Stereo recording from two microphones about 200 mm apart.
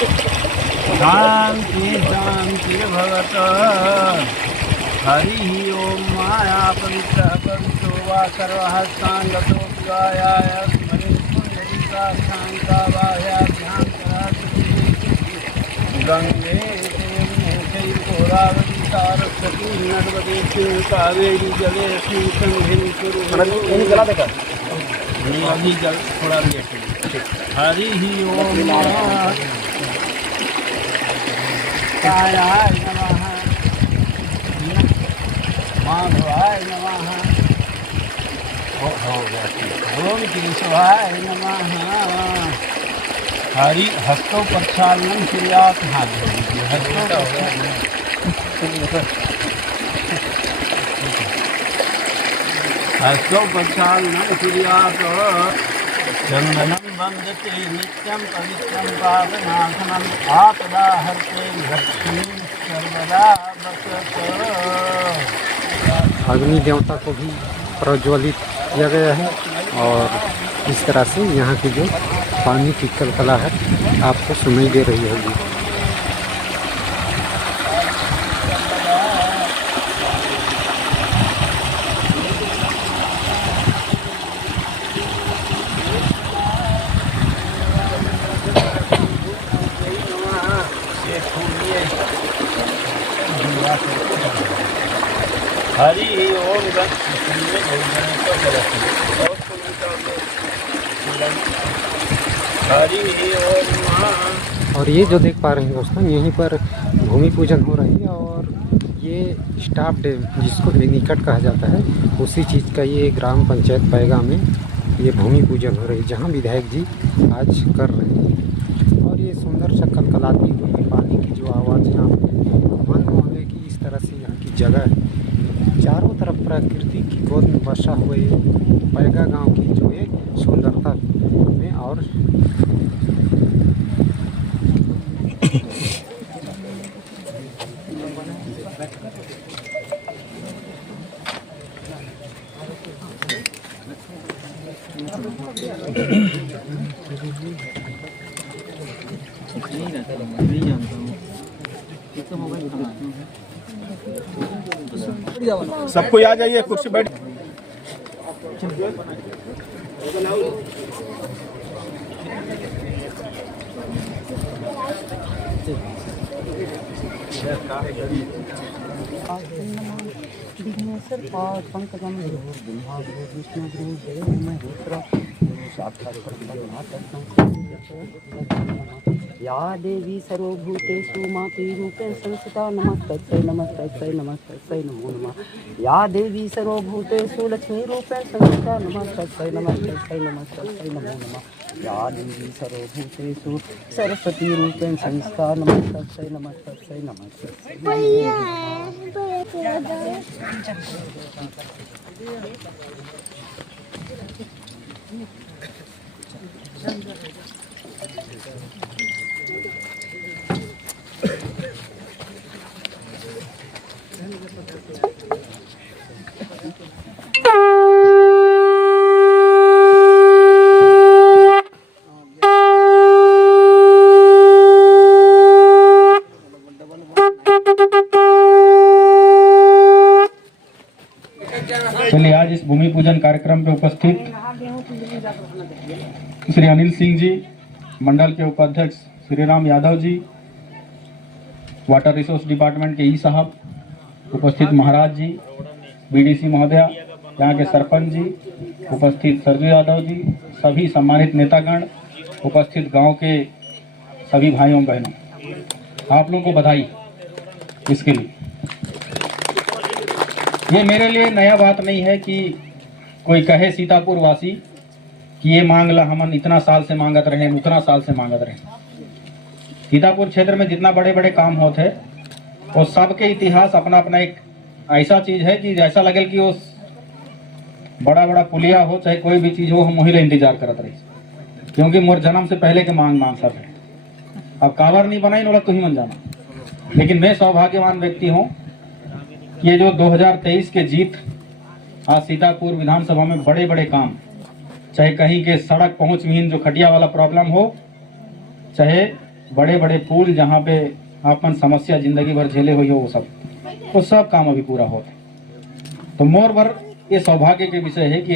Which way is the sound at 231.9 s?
45° left (ahead or behind).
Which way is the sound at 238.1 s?
55° left (ahead or behind).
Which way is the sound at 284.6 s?
55° left (ahead or behind).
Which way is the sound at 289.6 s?
55° left (ahead or behind).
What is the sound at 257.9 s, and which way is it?
A man's voice, 55° left (ahead or behind).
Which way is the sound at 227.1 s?
10° right (ahead or behind).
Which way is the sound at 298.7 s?
50° left (ahead or behind).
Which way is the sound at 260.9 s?
55° left (ahead or behind).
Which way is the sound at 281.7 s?
55° left (ahead or behind).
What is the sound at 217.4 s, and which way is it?
Shofar, 5° right (ahead or behind).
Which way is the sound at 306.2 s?
55° left (ahead or behind).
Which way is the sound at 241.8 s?
50° left (ahead or behind).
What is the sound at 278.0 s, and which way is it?
A man's voice, 55° left (ahead or behind).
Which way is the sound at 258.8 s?
25° right (ahead or behind).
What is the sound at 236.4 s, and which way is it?
Speech, 50° left (ahead or behind).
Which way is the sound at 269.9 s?
55° left (ahead or behind).